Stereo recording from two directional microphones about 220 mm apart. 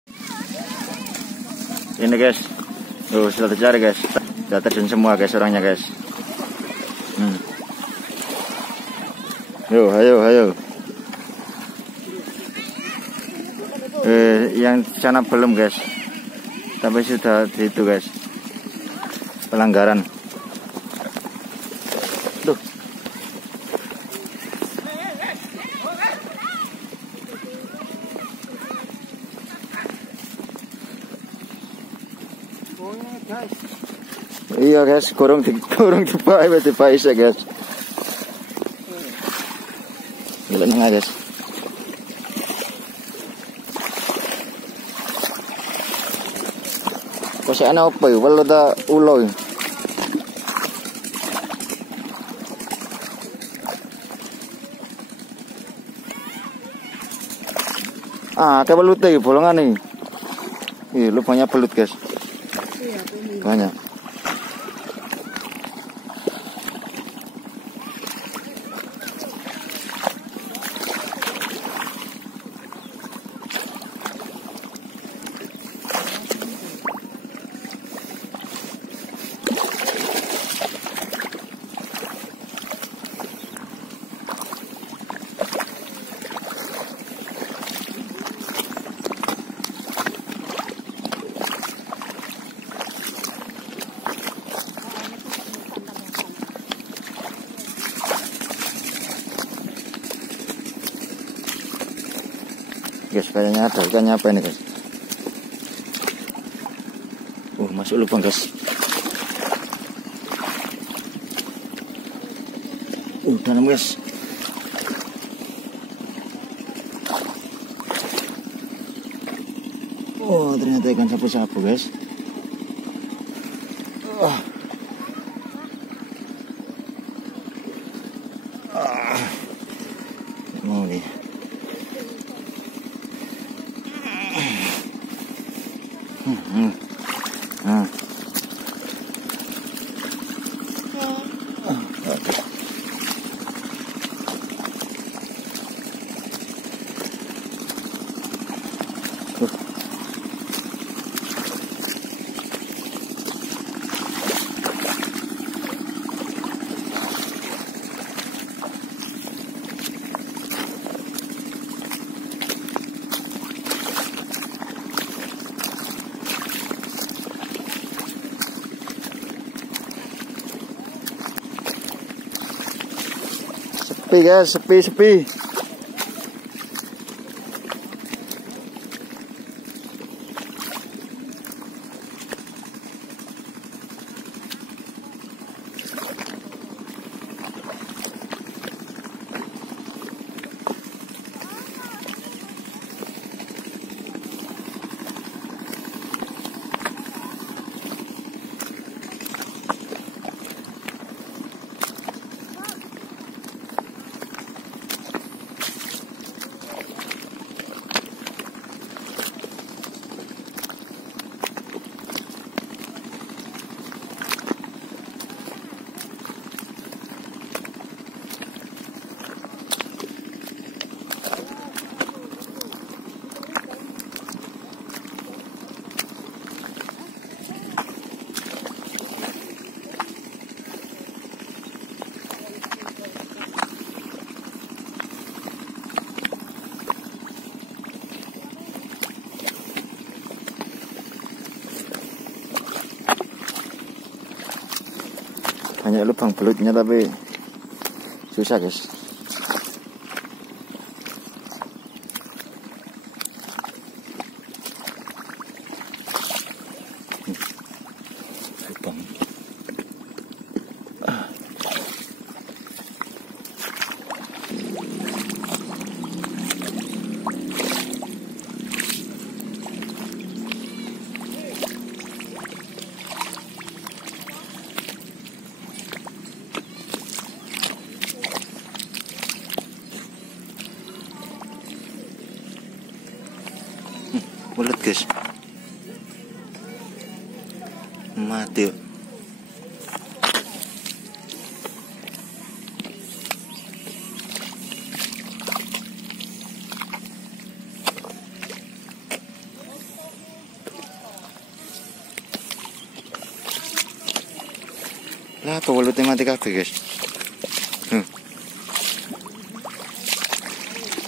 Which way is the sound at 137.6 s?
5° right (ahead or behind).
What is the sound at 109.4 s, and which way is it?
Pour, 15° right (ahead or behind).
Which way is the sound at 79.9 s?
30° right (ahead or behind).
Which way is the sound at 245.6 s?
15° right (ahead or behind).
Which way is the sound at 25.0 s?
30° right (ahead or behind).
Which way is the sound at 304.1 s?
20° right (ahead or behind).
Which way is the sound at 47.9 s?
20° right (ahead or behind).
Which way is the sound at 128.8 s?
40° right (ahead or behind).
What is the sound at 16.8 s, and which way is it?
Speech, 5° right (ahead or behind).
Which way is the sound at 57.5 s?
10° right (ahead or behind).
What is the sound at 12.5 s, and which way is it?
Vehicle, 45° right (ahead or behind).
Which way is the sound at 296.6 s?
15° right (ahead or behind).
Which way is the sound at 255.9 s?
20° right (ahead or behind).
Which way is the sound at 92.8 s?
15° right (ahead or behind).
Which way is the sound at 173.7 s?
15° right (ahead or behind).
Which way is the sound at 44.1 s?
30° left (ahead or behind).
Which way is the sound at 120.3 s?
35° right (ahead or behind).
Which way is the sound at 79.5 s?
30° right (ahead or behind).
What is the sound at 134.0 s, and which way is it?
Sheep, 30° right (ahead or behind).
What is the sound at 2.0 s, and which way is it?
Speech, 10° right (ahead or behind).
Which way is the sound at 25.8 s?
50° right (ahead or behind).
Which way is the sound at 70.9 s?
15° right (ahead or behind).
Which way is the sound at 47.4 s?
20° right (ahead or behind).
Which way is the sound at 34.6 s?
15° right (ahead or behind).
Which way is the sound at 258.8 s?
45° right (ahead or behind).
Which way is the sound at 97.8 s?
15° right (ahead or behind).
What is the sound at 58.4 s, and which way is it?
Speech, 10° right (ahead or behind).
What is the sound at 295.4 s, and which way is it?
Trickle, 20° right (ahead or behind).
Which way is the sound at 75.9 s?
15° right (ahead or behind).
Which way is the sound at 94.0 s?
15° right (ahead or behind).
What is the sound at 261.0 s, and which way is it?
Rowboat, 35° right (ahead or behind).